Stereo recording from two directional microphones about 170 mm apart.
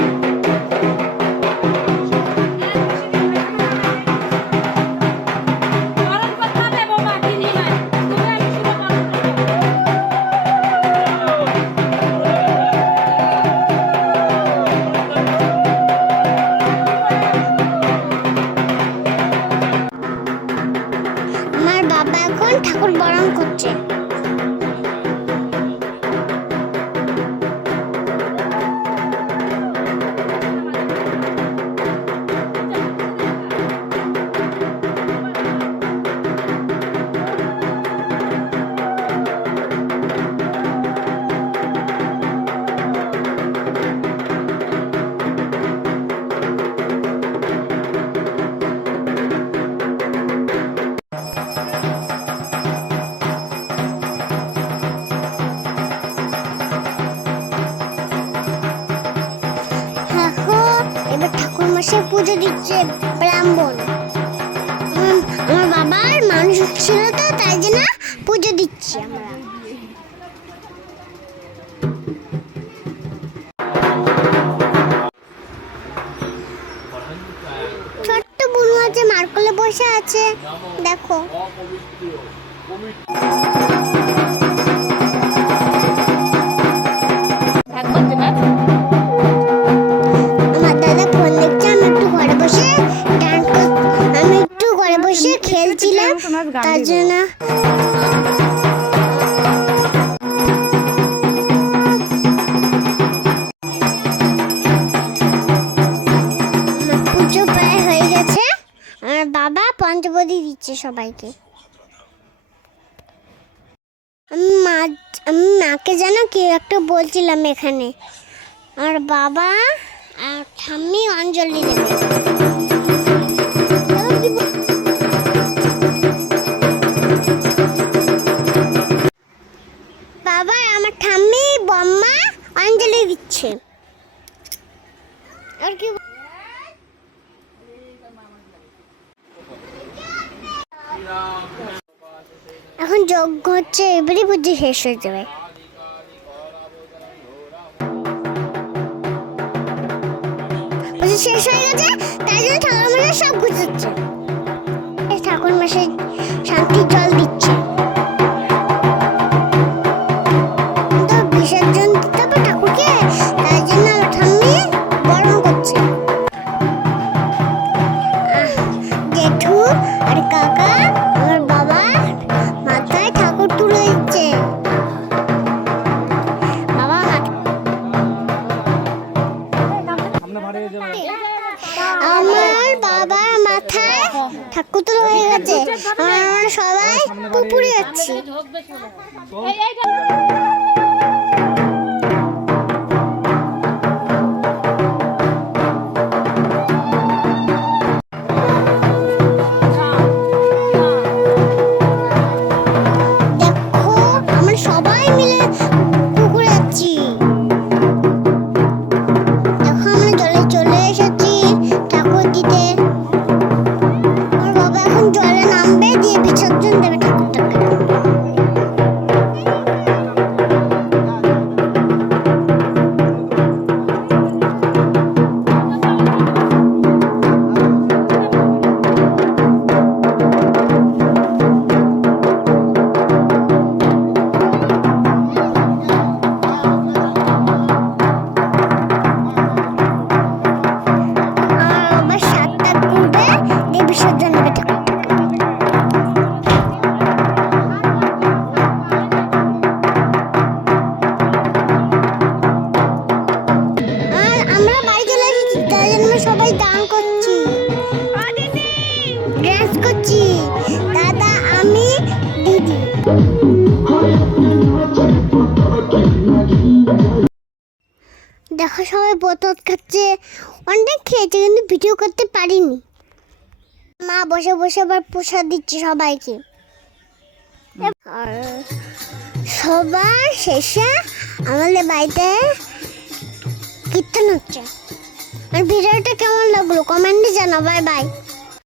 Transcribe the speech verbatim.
ঠাকুর বরণ করছে। এবার ঠাকুর মশাই পুজো দিচ্ছে ব্রাহ্মণ। আমার বাবার মানুষ ছিল তো, তাই জন্য পুজো দিচ্ছি আমরা। ছোট্ট বুনু আছে, মার্কলে বসে আছে, দেখো। খেলছিলাম তার জন্য পুজো প্রায় হয়ে গেছে। আমার বাবা পঞ্চবদী দিচ্ছে সবাইকে। আমি মা আমি মাকে জানো কি একটা বলছিলাম এখানে, আমার বাবা আর ঠাম্মি অঞ্জলি দেবে। বাবা আমার ঠাম্মি বম্মা অঞ্জলি দিচ্ছে। আর কি এখন যজ্ঞ হচ্ছে, এবারই পুজো শেষ হয়ে যাবে। পুজো শেষ হয়ে গেছে, তাই জন্য ঠাকুর মশাই সব গুছাচ্ছে। ঠাকুর মশাই শান্তির জল দিচ্ছে। বিসর্জন দিতে হবে ঠাকুরকে, তাই জন্য আমার ঠাম্মি বরণ করছে। জেঠু আর কাকা আমার বাবা মাথায় ঠাকুর তুলে দিচ্ছে। বাবা আমার বাবার মাথায় ঠাকুর তুলে হয়ে গেছে। আমরা সবাই পুকুরে যাচ্ছি। সবাই দান করছি, ড্যান্স করছি, দাদা আমি দিদি। দেখো সবাই বোতল খাচ্ছে, অনেক খেয়েছে কিন্তু ভিডিও করতে পারিনি। মা বসে বসে আবার প্রসাদ দিচ্ছে সবাইকে। আর সবার শেষে আমাদের বাড়িতে কীর্তন হচ্ছে। আর ভিডিওটা কেমন লাগলো কমেন্টে জানাও। Bye bye.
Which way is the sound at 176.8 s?
10° right (ahead or behind).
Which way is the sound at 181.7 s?
45° right (ahead or behind).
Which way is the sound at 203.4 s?
40° right (ahead or behind).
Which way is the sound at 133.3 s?
50° right (ahead or behind).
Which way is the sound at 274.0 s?
30° right (ahead or behind).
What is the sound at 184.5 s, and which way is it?
A child's voice, 40° right (ahead or behind).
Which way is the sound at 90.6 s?
45° right (ahead or behind).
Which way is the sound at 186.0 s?
35° right (ahead or behind).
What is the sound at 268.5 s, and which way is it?
A child's voice, 55° right (ahead or behind).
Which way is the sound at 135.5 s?
50° left (ahead or behind).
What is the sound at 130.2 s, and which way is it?
Child singing, 50° right (ahead or behind).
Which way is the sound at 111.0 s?
40° right (ahead or behind).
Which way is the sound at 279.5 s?
45° right (ahead or behind).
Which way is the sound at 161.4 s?
55° right (ahead or behind).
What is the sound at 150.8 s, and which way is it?
A child's voice, 50° right (ahead or behind).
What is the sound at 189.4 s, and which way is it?
A child's voice, 30° left (ahead or behind).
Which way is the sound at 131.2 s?
40° right (ahead or behind).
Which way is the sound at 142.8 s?
50° right (ahead or behind).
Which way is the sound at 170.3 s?
40° right (ahead or behind).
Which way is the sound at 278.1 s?
45° right (ahead or behind).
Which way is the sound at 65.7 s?
70° right (ahead or behind).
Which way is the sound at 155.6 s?
50° right (ahead or behind).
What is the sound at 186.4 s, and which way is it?
A child's voice, 50° right (ahead or behind).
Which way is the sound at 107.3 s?
50° right (ahead or behind).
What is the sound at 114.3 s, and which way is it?
A child's voice, 45° right (ahead or behind).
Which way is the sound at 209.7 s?
35° right (ahead or behind).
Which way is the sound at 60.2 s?
35° right (ahead or behind).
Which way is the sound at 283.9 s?
55° right (ahead or behind).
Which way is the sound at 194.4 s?
5° left (ahead or behind).